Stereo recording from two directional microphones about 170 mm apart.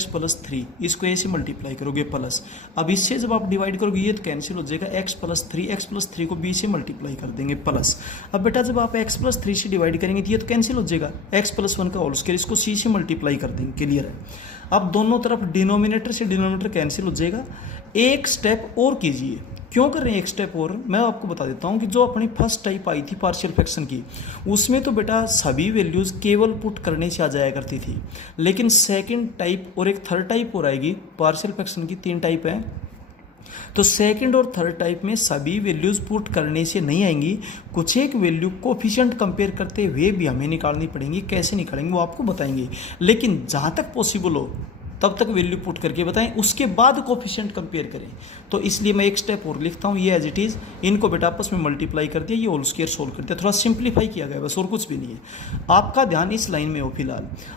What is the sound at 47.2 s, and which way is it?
Speech, 30° left (ahead or behind).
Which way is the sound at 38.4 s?
50° left (ahead or behind).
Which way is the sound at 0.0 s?
45° left (ahead or behind).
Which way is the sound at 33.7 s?
50° left (ahead or behind).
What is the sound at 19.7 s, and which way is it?
Speech, 50° left (ahead or behind).